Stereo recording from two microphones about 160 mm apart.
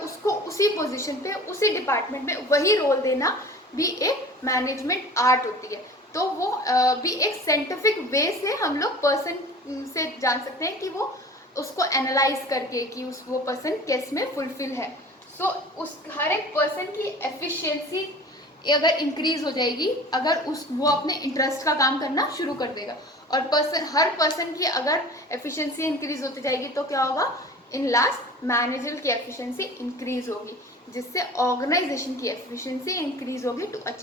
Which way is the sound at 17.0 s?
15° left (ahead or behind).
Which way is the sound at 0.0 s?
20° left (ahead or behind).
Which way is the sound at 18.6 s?
25° left (ahead or behind).